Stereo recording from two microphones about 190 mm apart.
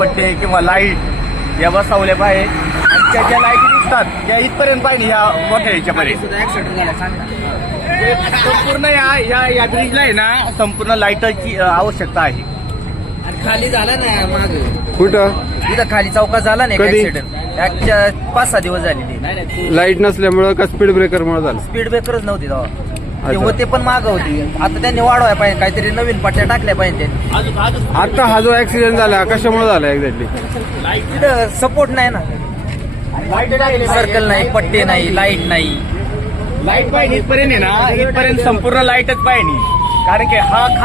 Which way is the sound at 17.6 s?
Centre (ahead or behind).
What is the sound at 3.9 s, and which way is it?
Speech, 20° left (ahead or behind).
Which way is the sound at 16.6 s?
10° left (ahead or behind).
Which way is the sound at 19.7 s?
5° left (ahead or behind).